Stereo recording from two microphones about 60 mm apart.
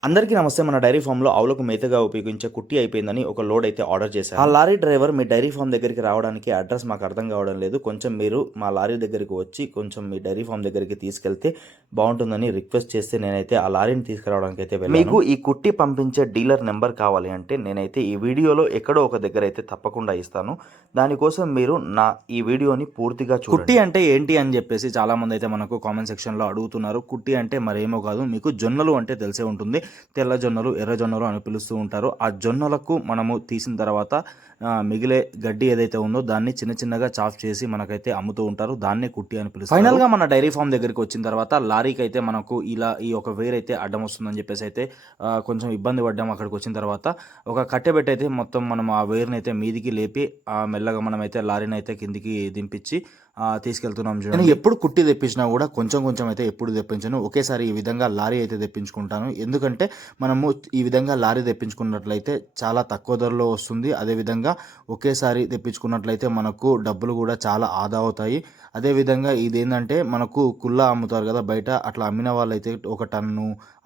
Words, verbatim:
అందరికీ నమస్తే. మన డైరీ ఫామ్లో ఆవులకు మేతగా ఉపయోగించే కుట్టి అయిపోయిందని ఒక లోడ్ అయితే ఆర్డర్ చేశాను. ఆ లారీ డ్రైవర్ మీ డైరీ ఫామ్ దగ్గరికి రావడానికి అడ్రస్ మాకు అర్థం కావడం లేదు, కొంచెం మీరు మా లారీ దగ్గరికి వచ్చి కొంచెం మీ డైరీ ఫామ్ దగ్గరికి తీసుకెళ్తే బాగుంటుందని రిక్వెస్ట్ చేస్తే నేనైతే ఆ లారీని తీసుకురావడానికి అయితే వెళ్ళాను. మీకు ఈ కుట్టి పంపించే డీలర్ నెంబర్ కావాలి అంటే నేనైతే ఈ వీడియోలో ఎక్కడో ఒక దగ్గర అయితే తప్పకుండా ఇస్తాను. దానికోసం మీరు నా ఈ వీడియోని పూర్తిగా చూడండి. కుట్టి అంటే ఏంటి అని చెప్పేసి చాలా మంది అయితే మనకు కామెంట్ సెక్షన్లో అడుగుతున్నారు. కుట్టి అంటే మరేమో కాదు, మీకు జొన్నలు అంటే తెలిసే ఉంటుంది. తెల్ల జొన్నలు, ఎర్ర జొన్నలు అని పిలుస్తూ ఉంటారు. ఆ జొన్నలకు మనము తీసిన తర్వాత మిగిలే గడ్డి ఏదైతే ఉందో దాన్ని చిన్న చిన్నగా చాప్ చేసి మనకైతే అమ్ముతూ ఉంటారు. దాన్నే కుట్టి అని పిలుస్తారు. ఫైనల్ గా మన డైరీ ఫామ్ దగ్గరికి వచ్చిన తర్వాత లారీకి అయితే మనకు ఇలా ఈ ఒక వేర్ అయితే అడ్డం వస్తుందని చెప్పేసి అయితే కొంచెం ఇబ్బంది పడ్డాం. అక్కడికి వచ్చిన తర్వాత ఒక కట్టెబెట్టి అయితే మొత్తం మనం ఆ వేర్ని అయితే మీదికి లేపి ఆ మెల్లగా మనం అయితే లారీని అయితే కిందికి దింపించి తీసుకెళ్తున్నాం. చూడండి, ఎప్పుడు కుట్టి తెప్పించినా కూడా కొంచెం కొంచెం అయితే ఎప్పుడు తెప్పించాను, ఒకేసారి ఈ విధంగా లారీ అయితే తెప్పించుకుంటాను. ఎందుకంటే మనము ఈ విధంగా లారీ తెప్పించుకున్నట్లయితే చాలా తక్కువ ధరలో వస్తుంది. అదేవిధంగా ఒకేసారి తెప్పించుకున్నట్లయితే మనకు డబ్బులు కూడా చాలా ఆదా అవుతాయి. అదేవిధంగా ఇదేంటంటే మనకు కుల్లా అమ్ముతారు కదా బయట, అట్లా అమ్మిన వాళ్ళైతే ఒక టన్ను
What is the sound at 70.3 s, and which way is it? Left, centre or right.
Speech, right.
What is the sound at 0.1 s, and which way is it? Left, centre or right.
Speech, right.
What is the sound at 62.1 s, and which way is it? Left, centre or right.
Speech, right.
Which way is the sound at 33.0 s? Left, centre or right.
Right.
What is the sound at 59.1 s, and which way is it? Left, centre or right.
Speech, right.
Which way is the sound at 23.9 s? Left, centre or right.
Right.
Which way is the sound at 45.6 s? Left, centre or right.
Right.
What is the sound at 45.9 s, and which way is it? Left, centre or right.
Speech, right.